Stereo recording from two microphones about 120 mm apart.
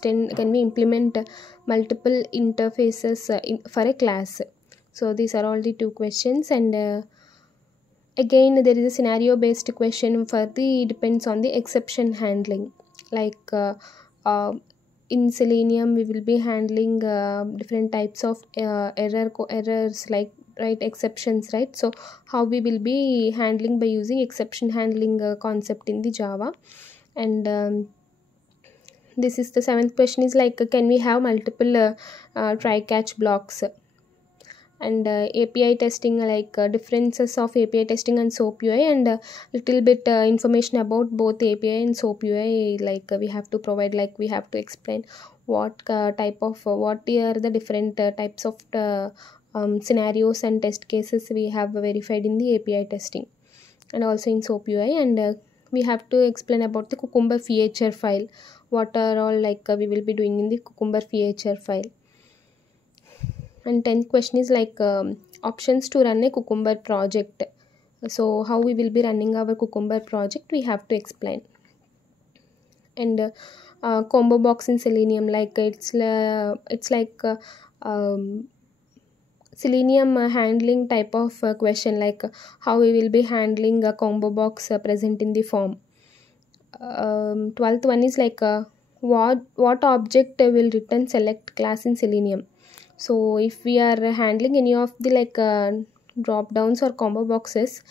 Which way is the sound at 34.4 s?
35° left (ahead or behind).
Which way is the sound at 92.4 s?
20° left (ahead or behind).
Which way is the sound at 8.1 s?
35° left (ahead or behind).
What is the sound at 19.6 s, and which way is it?
A woman's voice, 30° left (ahead or behind).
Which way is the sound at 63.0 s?
20° left (ahead or behind).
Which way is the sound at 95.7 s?
25° left (ahead or behind).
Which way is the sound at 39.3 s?
30° left (ahead or behind).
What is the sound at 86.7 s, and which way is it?
A woman's voice, 35° left (ahead or behind).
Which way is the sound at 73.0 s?
35° left (ahead or behind).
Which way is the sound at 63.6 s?
35° left (ahead or behind).